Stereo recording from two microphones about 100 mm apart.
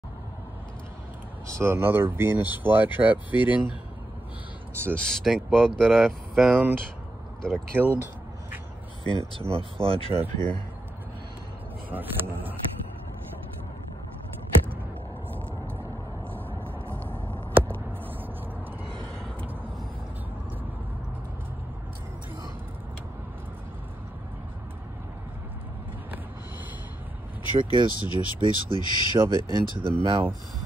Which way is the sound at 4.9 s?
5° left (ahead or behind).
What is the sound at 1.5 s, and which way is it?
Speech, 25° right (ahead or behind).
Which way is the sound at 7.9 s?
25° right (ahead or behind).